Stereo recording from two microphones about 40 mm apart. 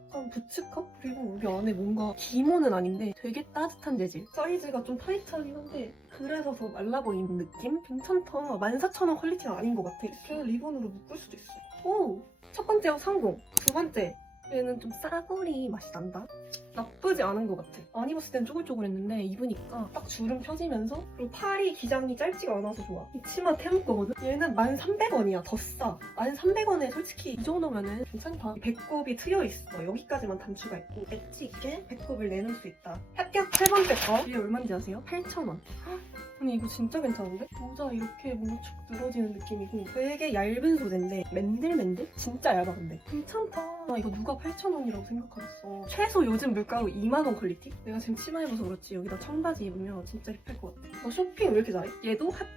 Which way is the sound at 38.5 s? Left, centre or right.
Centre.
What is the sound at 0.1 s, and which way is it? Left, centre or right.
Speech, left.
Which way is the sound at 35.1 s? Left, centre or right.
Left.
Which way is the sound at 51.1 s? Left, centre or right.
Left.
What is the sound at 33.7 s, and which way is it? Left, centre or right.
Speech, left.